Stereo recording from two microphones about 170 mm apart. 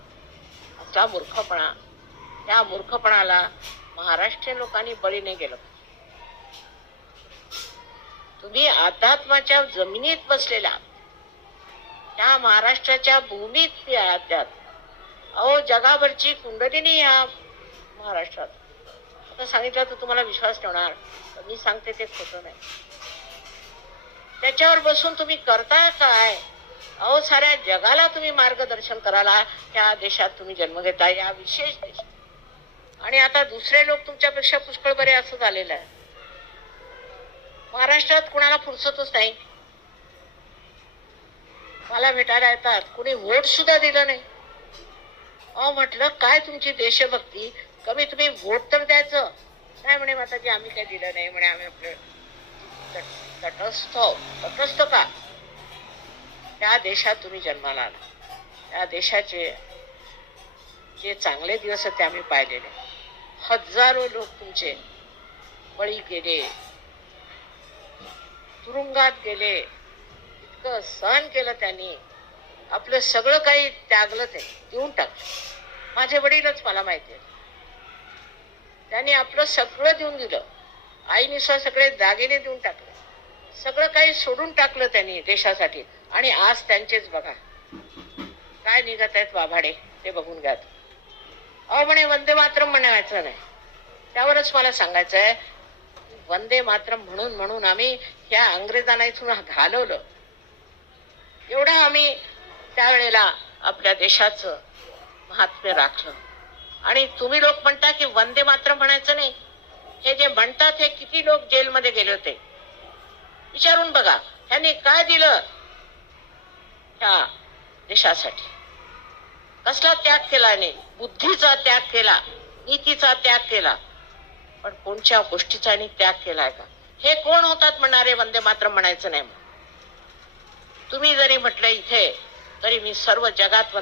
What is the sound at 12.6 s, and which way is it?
A woman's voice, 60° left (ahead or behind).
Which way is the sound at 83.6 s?
55° left (ahead or behind).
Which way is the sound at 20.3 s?
60° left (ahead or behind).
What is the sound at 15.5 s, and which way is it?
A woman's voice, 60° left (ahead or behind).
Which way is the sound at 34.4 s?
25° left (ahead or behind).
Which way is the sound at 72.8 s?
55° left (ahead or behind).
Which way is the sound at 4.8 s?
60° left (ahead or behind).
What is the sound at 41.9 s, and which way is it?
Speech, 25° left (ahead or behind).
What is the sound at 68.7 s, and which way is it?
A man's voice, 55° left (ahead or behind).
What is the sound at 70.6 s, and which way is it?
A woman's voice, 55° left (ahead or behind).